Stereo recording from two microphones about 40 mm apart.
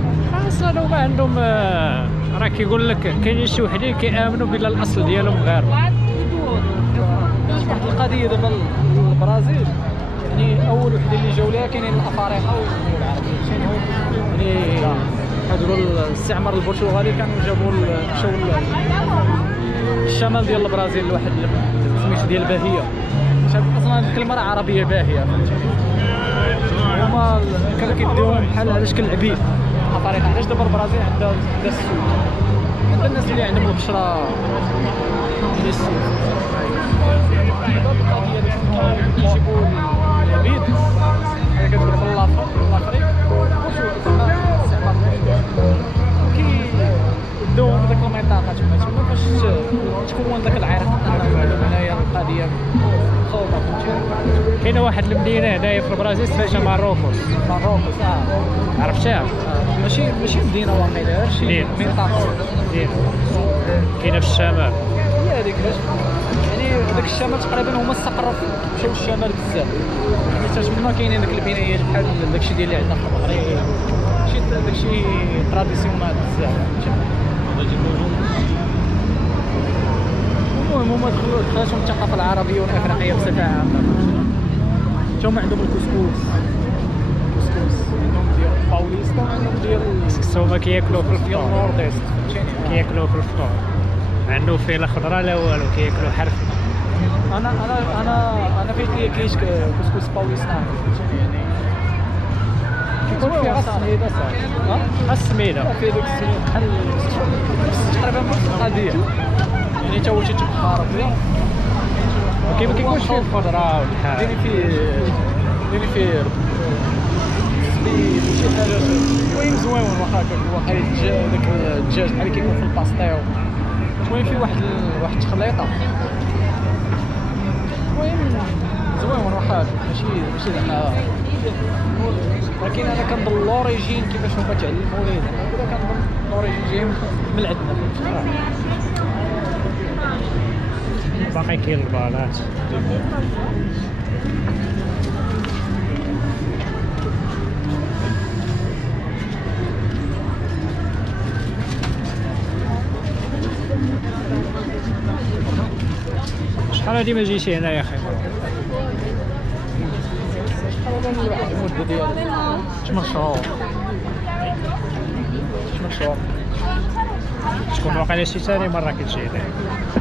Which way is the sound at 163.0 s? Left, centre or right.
Left.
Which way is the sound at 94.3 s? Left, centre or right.
Centre.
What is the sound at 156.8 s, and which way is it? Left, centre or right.
Speech, centre.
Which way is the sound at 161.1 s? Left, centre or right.
Centre.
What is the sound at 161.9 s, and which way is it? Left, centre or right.
Speech, centre.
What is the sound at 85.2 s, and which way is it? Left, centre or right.
Speech, left.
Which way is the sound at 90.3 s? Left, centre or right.
Centre.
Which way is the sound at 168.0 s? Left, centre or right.
Centre.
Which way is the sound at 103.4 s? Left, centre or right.
Left.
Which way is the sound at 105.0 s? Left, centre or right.
Centre.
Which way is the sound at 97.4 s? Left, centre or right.
Left.